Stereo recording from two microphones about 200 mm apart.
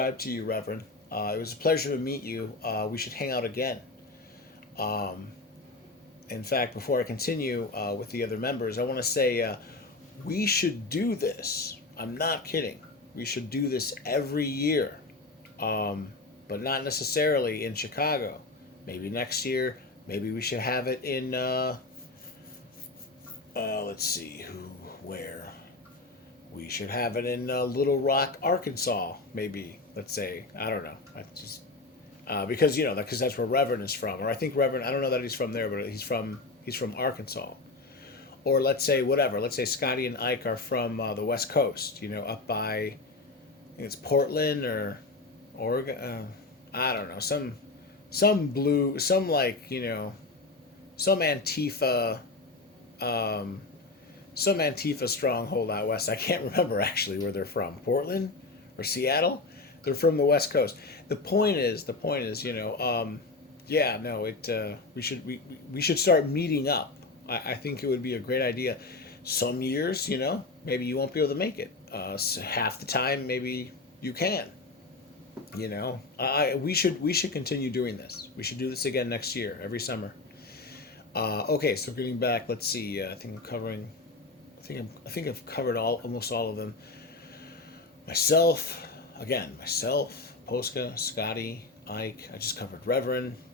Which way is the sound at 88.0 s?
50° left (ahead or behind).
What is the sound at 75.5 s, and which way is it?
Speech, 50° left (ahead or behind).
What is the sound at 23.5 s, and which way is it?
Music, 50° left (ahead or behind).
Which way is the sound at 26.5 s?
50° left (ahead or behind).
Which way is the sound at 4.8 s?
50° left (ahead or behind).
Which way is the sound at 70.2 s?
50° left (ahead or behind).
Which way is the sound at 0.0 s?
50° left (ahead or behind).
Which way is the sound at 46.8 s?
50° left (ahead or behind).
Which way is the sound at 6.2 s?
50° left (ahead or behind).